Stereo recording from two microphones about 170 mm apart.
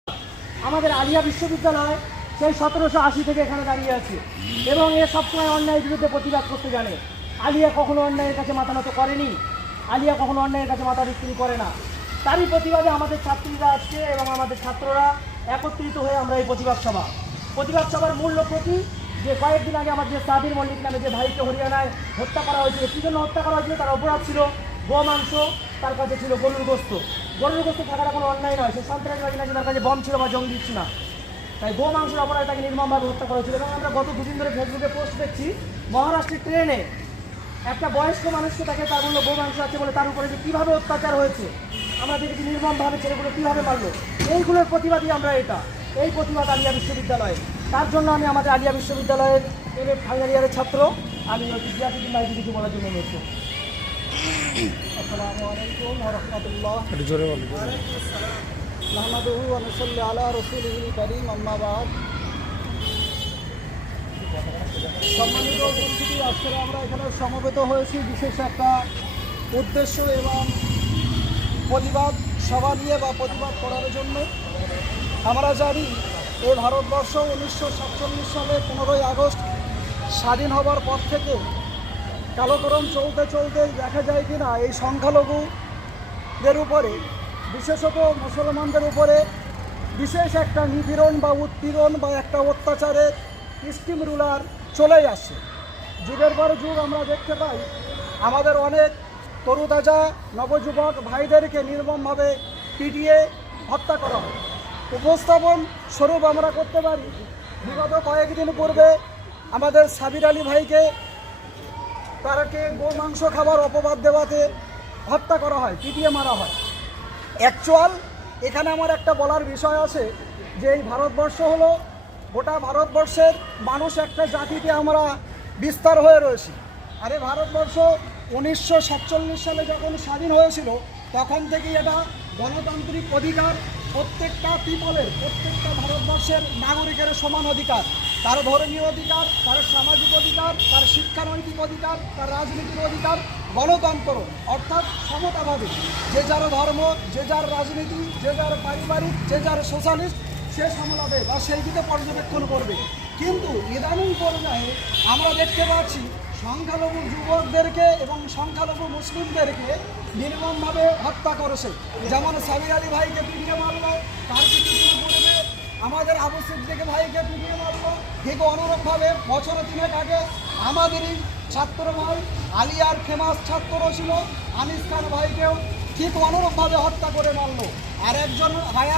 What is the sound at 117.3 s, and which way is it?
A man's voice, 15° right (ahead or behind).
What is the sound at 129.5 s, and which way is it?
Speech, 50° right (ahead or behind).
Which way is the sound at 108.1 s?
20° right (ahead or behind).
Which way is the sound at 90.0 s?
15° right (ahead or behind).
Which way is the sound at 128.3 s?
40° right (ahead or behind).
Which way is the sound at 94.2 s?
15° right (ahead or behind).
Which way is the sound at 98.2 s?
20° right (ahead or behind).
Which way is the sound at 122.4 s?
15° right (ahead or behind).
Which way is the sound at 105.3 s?
15° right (ahead or behind).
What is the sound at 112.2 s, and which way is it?
A man's voice, 15° right (ahead or behind).